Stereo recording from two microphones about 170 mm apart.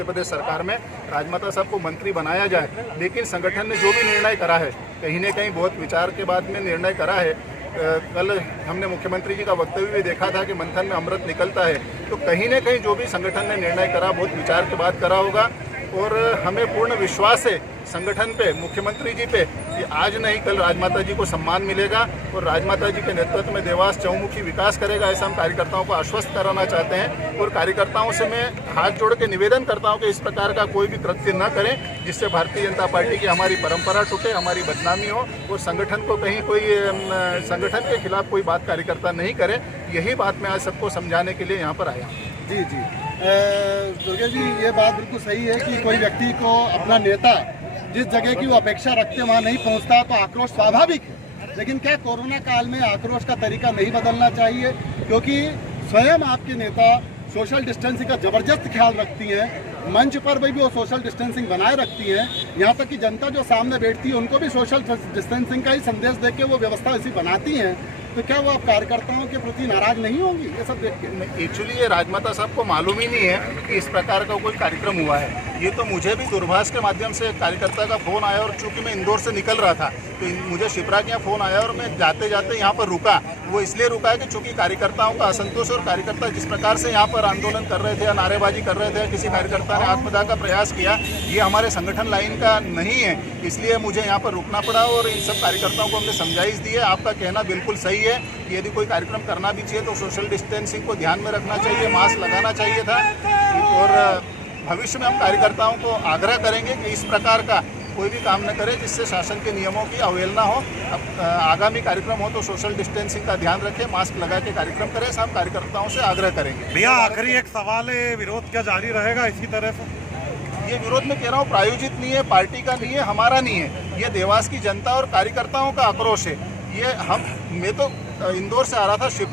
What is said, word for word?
प्रदेश सरकार में राजमाता साहब को मंत्री बनाया जाए, लेकिन संगठन ने जो भी निर्णय करा है कहीं न कहीं बहुत विचार के बाद में निर्णय करा है। कल हमने मुख्यमंत्री जी का वक्तव्य भी देखा था कि मंथन में अमृत निकलता है, तो कहीं न कहीं जो भी संगठन ने निर्णय करा बहुत विचार के बाद करा होगा और हमें पूर्ण विश्वास है संगठन पे, मुख्यमंत्री जी पे कि आज नहीं कल राजमाता जी को सम्मान मिलेगा और राजमाता जी के नेतृत्व में देवास चहुमुखी विकास करेगा, ऐसा हम कार्यकर्ताओं को आश्वस्त कराना चाहते हैं। और कार्यकर्ताओं से मैं हाथ जोड़ के निवेदन करता हूं कि इस प्रकार का कोई भी कृत्य न करें जिससे भारतीय जनता पार्टी की हमारी परंपरा टूटे, हमारी बदनामी हो और संगठन को कहीं कोई संगठन के खिलाफ कोई बात कार्यकर्ता नहीं करे। यही बात मैं आज सबको समझाने के लिए यहाँ पर आया हूँ। जी जी दुर्गे जी, ये बात बिल्कुल सही है कि कोई व्यक्ति को अपना नेता जिस जगह की वो अपेक्षा रखते वहाँ नहीं पहुँचता तो आक्रोश स्वाभाविक है, लेकिन क्या कोरोना काल में आक्रोश का तरीका नहीं बदलना चाहिए? क्योंकि स्वयं आपके नेता सोशल डिस्टेंसिंग का ज़बरदस्त ख्याल रखती हैं, मंच पर भी वो सोशल डिस्टेंसिंग बनाए रखती हैं, यहाँ तक कि जनता जो सामने बैठती है उनको भी सोशल डिस्टेंसिंग का ही संदेश दे के वो व्यवस्था ऐसी बनाती हैं। तो क्या वो आप कार्यकर्ताओं के प्रति नाराज नहीं होंगी ये सब देख के? एक्चुअली ये राजमाता साहब को मालूम ही नहीं है कि इस प्रकार का कोई कार्यक्रम हुआ है। ये तो मुझे भी दूरभाष के माध्यम से कार्यकर्ता का फ़ोन आया और चूंकि मैं इंदौर से निकल रहा था तो मुझे शिप्रा के यहाँ फ़ोन आया और मैं जाते जाते यहाँ पर रुका। वो इसलिए रुका है कि चूँकि कार्यकर्ताओं का असंतोष और कार्यकर्ता जिस प्रकार से यहाँ पर आंदोलन कर रहे थे या नारेबाजी कर रहे थे, किसी कार्यकर्ता ने आत्मदाह का प्रयास किया, ये हमारे संगठन लाइन का नहीं है, इसलिए मुझे यहाँ पर रुकना पड़ा और इन सब कार्यकर्ताओं को हमने समझाइश दी है। आपका कहना बिल्कुल सही है कि यदि कोई कार्यक्रम करना भी चाहिए तो सोशल डिस्टेंसिंग को ध्यान में रखना चाहिए, मास्क लगाना चाहिए था। और भविष्य में हम कार्यकर्ताओं को आग्रह करेंगे कि इस प्रकार का कोई भी काम न करे जिससे शासन के नियमों की अवहेलना हो। अब आगामी कार्यक्रम हो तो सोशल डिस्टेंसिंग का ध्यान रखें, मास्क लगा के कार्यक्रम करें, सब कार्यकर्ताओं से आग्रह करेंगे। भैया आखिरी एक सवाल है, विरोध क्या जारी रहेगा इसी तरह से? ये विरोध में कह रहा हूँ प्रायोजित नहीं है, पार्टी का नहीं है, हमारा नहीं है, ये देवास की जनता और कार्यकर्ताओं का आक्रोश है। ये हम मैं तो इंदौर से आ रहा था,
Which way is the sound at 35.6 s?
5° right (ahead or behind).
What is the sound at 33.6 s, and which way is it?
Speech, 5° right (ahead or behind).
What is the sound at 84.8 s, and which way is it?
Speech, 20° left (ahead or behind).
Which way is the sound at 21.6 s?
10° right (ahead or behind).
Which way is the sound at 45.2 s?
65° left (ahead or behind).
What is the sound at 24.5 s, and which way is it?
Speech, 10° right (ahead or behind).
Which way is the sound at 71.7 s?
Centre (ahead or behind).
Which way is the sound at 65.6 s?
75° left (ahead or behind).